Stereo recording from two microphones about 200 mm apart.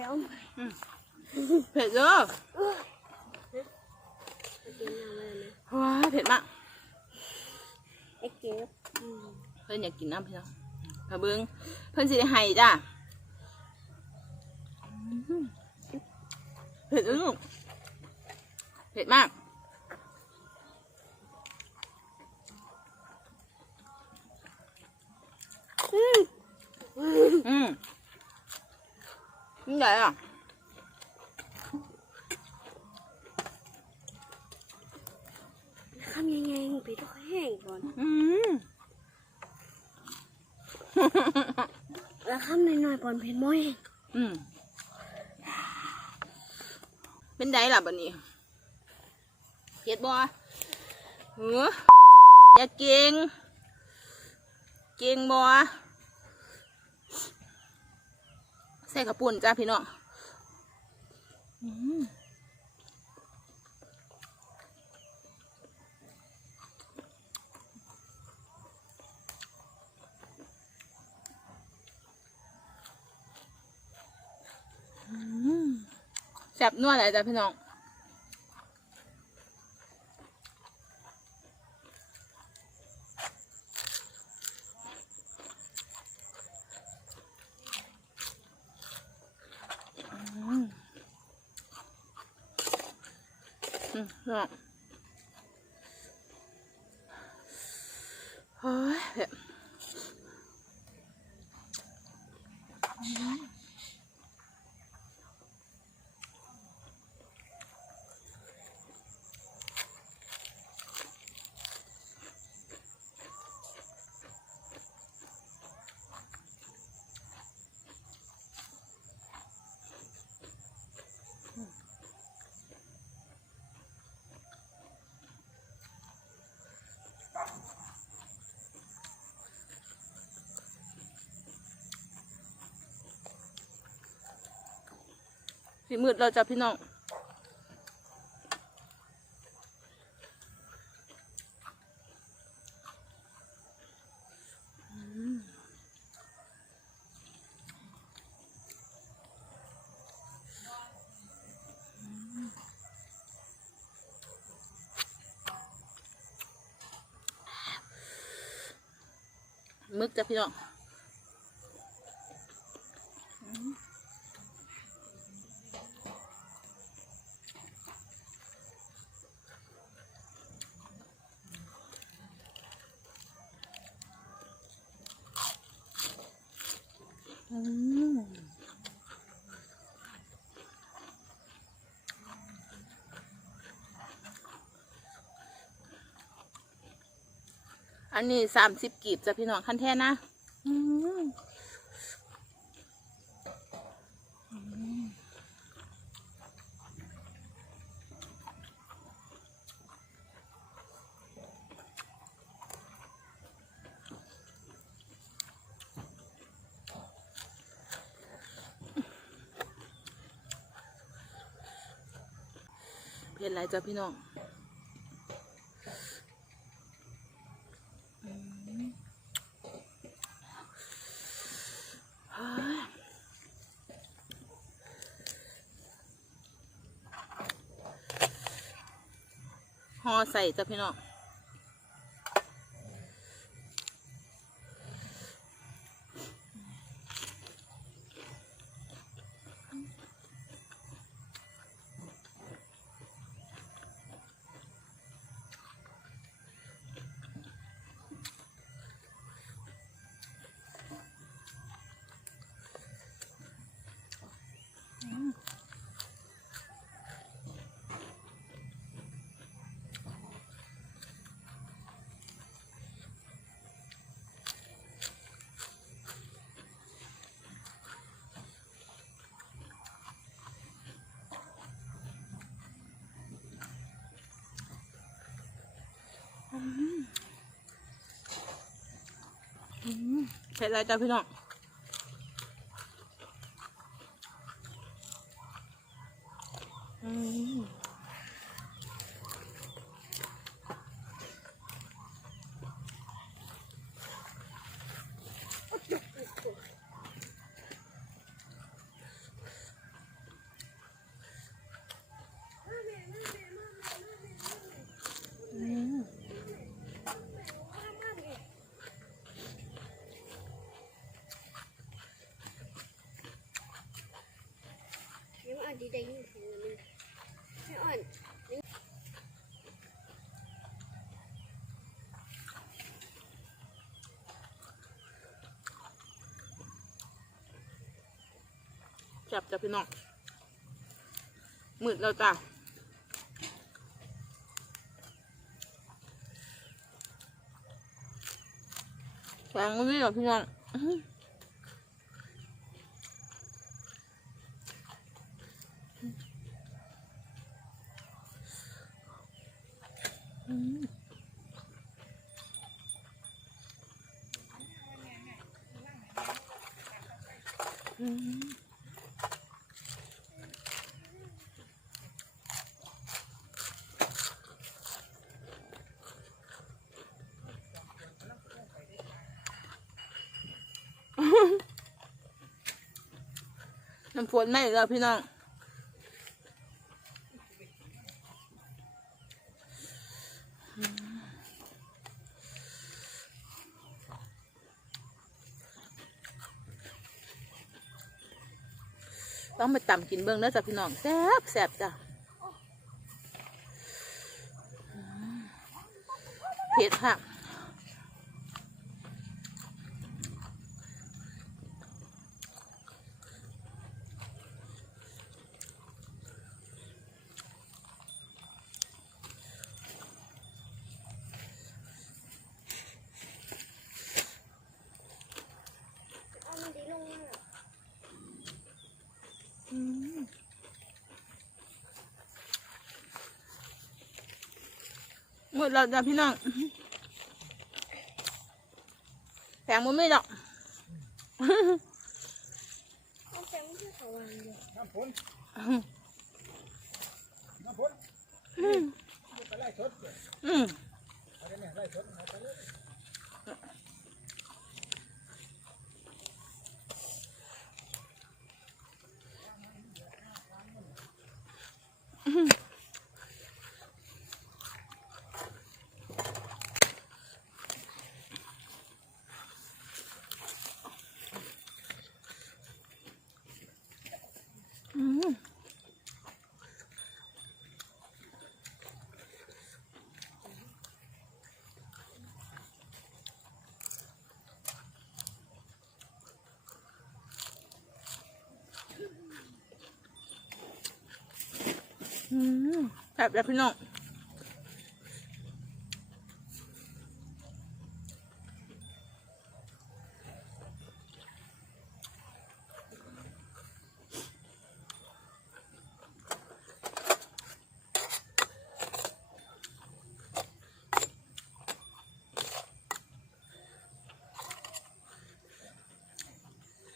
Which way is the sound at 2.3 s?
15° right (ahead or behind).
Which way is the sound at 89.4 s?
5° left (ahead or behind).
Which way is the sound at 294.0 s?
15° left (ahead or behind).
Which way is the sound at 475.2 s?
Centre (ahead or behind).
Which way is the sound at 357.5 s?
5° left (ahead or behind).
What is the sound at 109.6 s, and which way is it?
Camera, 10° left (ahead or behind).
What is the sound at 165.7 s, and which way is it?
Music, 25° right (ahead or behind).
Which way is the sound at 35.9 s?
10° right (ahead or behind).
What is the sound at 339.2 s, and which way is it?
Speech, centre (ahead or behind).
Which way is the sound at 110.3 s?
5° left (ahead or behind).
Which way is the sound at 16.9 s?
5° left (ahead or behind).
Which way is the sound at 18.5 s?
10° left (ahead or behind).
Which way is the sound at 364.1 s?
Centre (ahead or behind).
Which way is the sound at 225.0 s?
20° left (ahead or behind).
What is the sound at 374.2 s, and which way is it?
Speech, centre (ahead or behind).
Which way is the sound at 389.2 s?
Centre (ahead or behind).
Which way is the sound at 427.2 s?
30° left (ahead or behind).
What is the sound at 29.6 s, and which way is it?
Speech, 5° left (ahead or behind).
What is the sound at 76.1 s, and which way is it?
Speech, 5° left (ahead or behind).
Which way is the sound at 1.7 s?
5° left (ahead or behind).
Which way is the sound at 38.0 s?
10° left (ahead or behind).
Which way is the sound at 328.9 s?
Centre (ahead or behind).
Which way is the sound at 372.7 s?
55° right (ahead or behind).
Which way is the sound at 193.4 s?
30° right (ahead or behind).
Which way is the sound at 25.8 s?
10° right (ahead or behind).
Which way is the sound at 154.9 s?
5° left (ahead or behind).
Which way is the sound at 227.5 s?
Centre (ahead or behind).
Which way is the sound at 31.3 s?
10° right (ahead or behind).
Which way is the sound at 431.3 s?
Centre (ahead or behind).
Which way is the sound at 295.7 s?
55° right (ahead or behind).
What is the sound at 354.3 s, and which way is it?
Tick-tock, centre (ahead or behind).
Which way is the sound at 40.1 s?
5° left (ahead or behind).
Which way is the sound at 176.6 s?
5° left (ahead or behind).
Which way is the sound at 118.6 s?
5° left (ahead or behind).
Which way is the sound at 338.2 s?
Centre (ahead or behind).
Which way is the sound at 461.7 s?
60° right (ahead or behind).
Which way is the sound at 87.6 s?
5° left (ahead or behind).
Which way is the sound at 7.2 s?
5° right (ahead or behind).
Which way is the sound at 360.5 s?
Centre (ahead or behind).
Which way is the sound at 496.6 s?
Centre (ahead or behind).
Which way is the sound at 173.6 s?
5° left (ahead or behind).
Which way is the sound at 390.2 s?
Centre (ahead or behind).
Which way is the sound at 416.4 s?
40° right (ahead or behind).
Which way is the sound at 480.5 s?
45° right (ahead or behind).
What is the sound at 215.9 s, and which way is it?
Dog, centre (ahead or behind).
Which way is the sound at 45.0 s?
10° right (ahead or behind).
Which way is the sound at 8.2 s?
10° right (ahead or behind).